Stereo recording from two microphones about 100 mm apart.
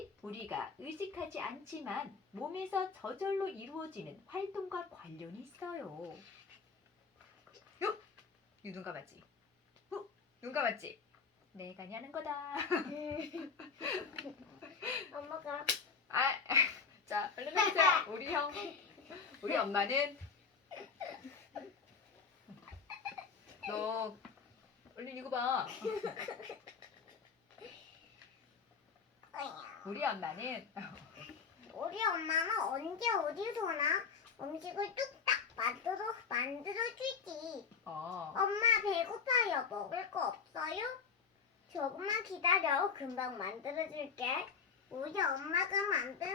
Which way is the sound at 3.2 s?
30° right (ahead or behind).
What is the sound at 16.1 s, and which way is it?
Quack, 30° right (ahead or behind).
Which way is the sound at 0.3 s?
20° right (ahead or behind).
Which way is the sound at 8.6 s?
20° right (ahead or behind).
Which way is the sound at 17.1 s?
35° right (ahead or behind).